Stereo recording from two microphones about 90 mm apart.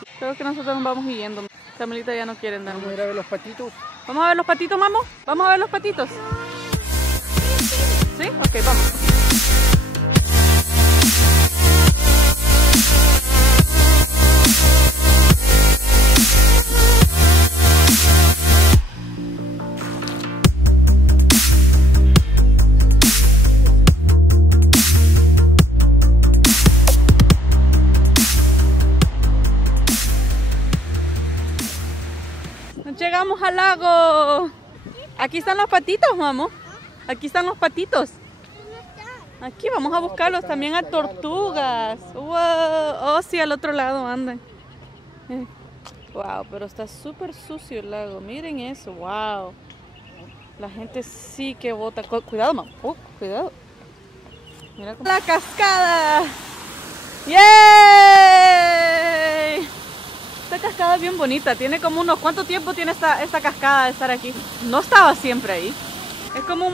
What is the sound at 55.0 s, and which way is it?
Speech, centre (ahead or behind).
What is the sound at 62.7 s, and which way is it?
Speech, 5° left (ahead or behind).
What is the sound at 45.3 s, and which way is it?
Speech, centre (ahead or behind).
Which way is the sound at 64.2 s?
75° right (ahead or behind).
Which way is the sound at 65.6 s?
75° right (ahead or behind).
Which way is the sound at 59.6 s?
70° right (ahead or behind).